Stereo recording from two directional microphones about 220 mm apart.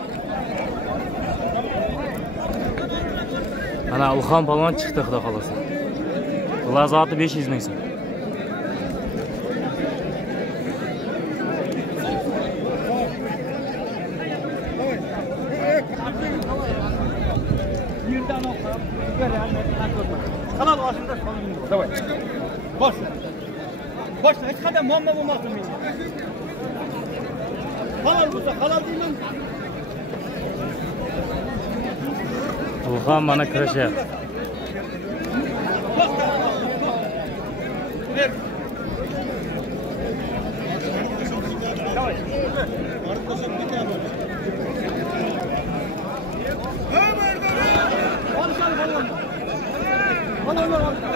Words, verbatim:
Ana Ilhom palvon chiqdi, xudo xolasa. Lazoti besh yuz ming so'm. Kanal başında sonunda. Davay. Boş. Boş. Hiç kadar muamma bulmasın beni. Halal bulsa halal değil mi? Ilhom mana kirashyapti. Davay.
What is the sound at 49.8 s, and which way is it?
Boat, 50° right (ahead or behind).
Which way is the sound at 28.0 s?
35° right (ahead or behind).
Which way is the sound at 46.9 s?
55° right (ahead or behind).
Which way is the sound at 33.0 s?
5° left (ahead or behind).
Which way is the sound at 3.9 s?
Centre (ahead or behind).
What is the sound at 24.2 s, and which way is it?
A man's voice, 50° right (ahead or behind).